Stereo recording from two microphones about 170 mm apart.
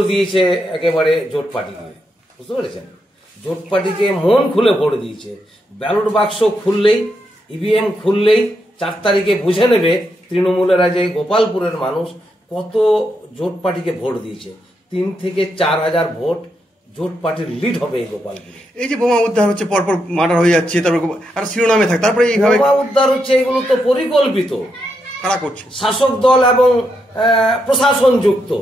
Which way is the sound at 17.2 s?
35° left (ahead or behind).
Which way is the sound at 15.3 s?
35° left (ahead or behind).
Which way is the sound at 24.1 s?
Centre (ahead or behind).